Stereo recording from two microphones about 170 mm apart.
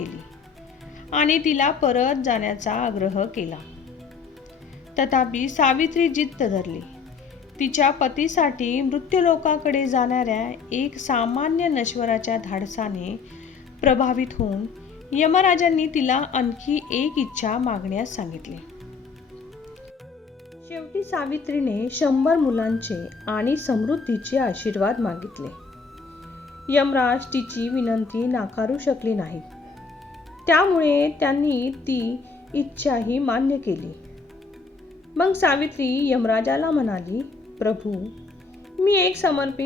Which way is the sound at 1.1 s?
45° left (ahead or behind).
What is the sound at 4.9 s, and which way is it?
A woman's voice, 45° left (ahead or behind).